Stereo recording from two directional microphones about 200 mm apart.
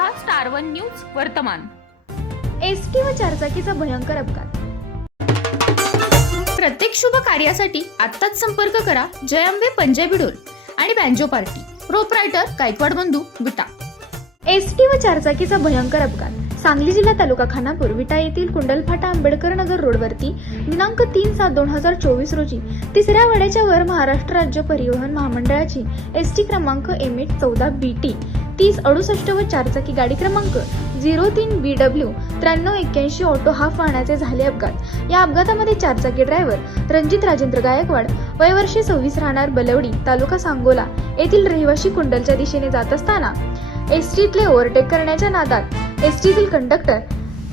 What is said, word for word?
Star one news वर्तमान. ST व चारचाकीचा भयंकर अपघात. प्रत्येक शुभ कार्यासाठी आत्ताच संपर्क करा जय अंबे पंजाबी ढोल आणि बँजो पार्टी. प्रोप्रायटर गायकवाड बंधू विटा. एसटी व चारचाकीचा भयंकर अपघात. सांगली जिल्हा तालुका खानापूर विटा येथील कुंडलफाटा आंबेडकर नगर रोडवरती दिनांक तीन सात दोन हजार चोवीस रोजी तिसऱ्या वाड्याच्या वर महाराष्ट्र राज्य परिवहन महामंडळाची एसटी क्रमांक एम एच चौदा बी टी तीस अडुसष्ट व चारचाकी गाडी क्रमांक झिरो तीन बी डब्ल्यू त्र्याण्णव एक्क्याऐंशी ऑटो हाफ वाहनाचे झाले अपघात. या अपघातामध्ये चारचाकी ड्रायव्हर रणजित राजेंद्र गायकवाड वय वर्षे सव्वीस राहणार बलवडी तालुका सांगोला येथील रहिवासी कुंडलच्या दिशेने जात असताना एसटीतले ओव्हरटेक करण्याच्या नादात एसटीतील कंडक्टर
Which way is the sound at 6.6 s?
25° left (ahead or behind).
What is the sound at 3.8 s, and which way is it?
Speech, 10° left (ahead or behind).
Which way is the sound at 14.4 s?
5° left (ahead or behind).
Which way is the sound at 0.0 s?
50° left (ahead or behind).